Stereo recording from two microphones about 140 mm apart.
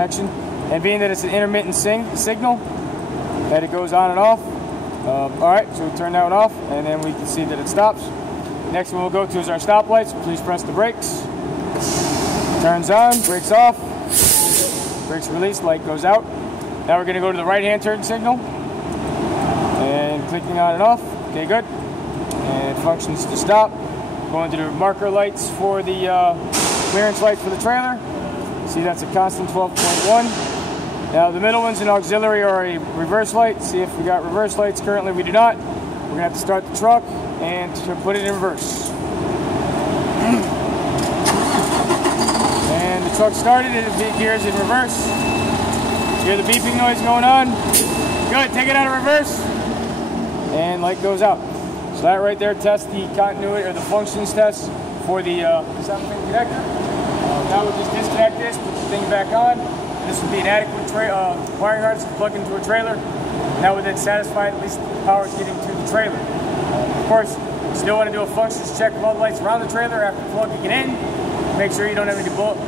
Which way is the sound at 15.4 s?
20° left (ahead or behind).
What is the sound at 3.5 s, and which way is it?
Speech, 20° left (ahead or behind).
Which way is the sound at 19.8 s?
15° left (ahead or behind).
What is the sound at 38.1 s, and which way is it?
Speech, 5° left (ahead or behind).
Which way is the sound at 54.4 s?
10° left (ahead or behind).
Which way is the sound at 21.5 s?
15° left (ahead or behind).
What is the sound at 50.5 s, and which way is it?
Speech, 20° left (ahead or behind).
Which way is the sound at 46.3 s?
20° left (ahead or behind).